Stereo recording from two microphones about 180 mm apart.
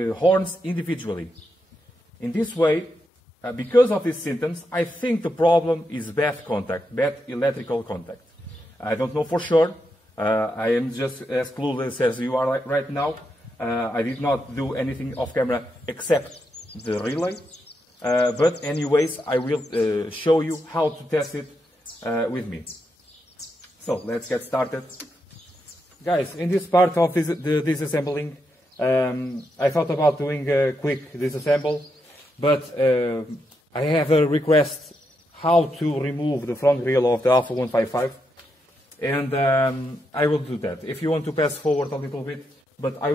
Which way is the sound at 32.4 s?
30° left (ahead or behind).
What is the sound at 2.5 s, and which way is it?
A man's voice, 10° left (ahead or behind).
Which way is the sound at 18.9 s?
15° left (ahead or behind).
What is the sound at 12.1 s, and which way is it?
A man's voice, 10° left (ahead or behind).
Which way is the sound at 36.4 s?
15° left (ahead or behind).